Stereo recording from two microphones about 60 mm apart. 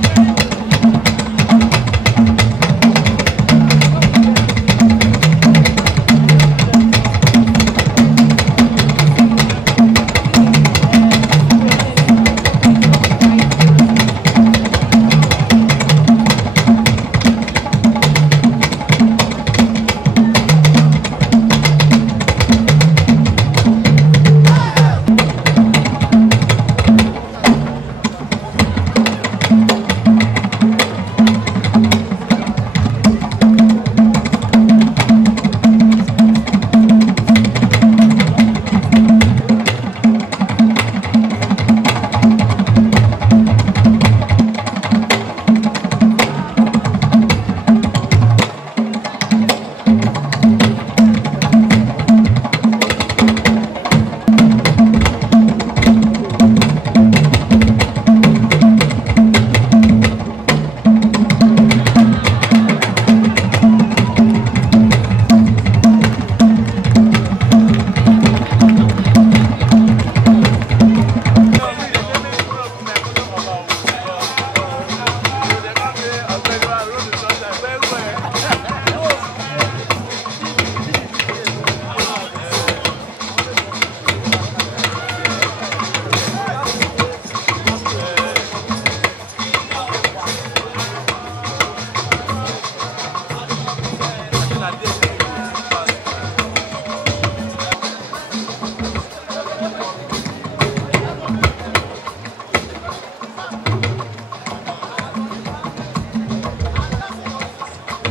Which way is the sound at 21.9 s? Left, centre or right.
Left.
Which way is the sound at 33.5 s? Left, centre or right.
Left.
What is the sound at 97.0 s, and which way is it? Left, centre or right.
Music, left.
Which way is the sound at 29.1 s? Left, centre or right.
Left.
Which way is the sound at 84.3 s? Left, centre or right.
Left.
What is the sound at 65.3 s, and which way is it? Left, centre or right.
Music, left.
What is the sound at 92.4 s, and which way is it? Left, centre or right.
Music, right.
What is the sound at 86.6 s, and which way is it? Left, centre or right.
Music, left.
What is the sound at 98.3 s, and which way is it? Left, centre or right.
Music, right.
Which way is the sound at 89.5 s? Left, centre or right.
Left.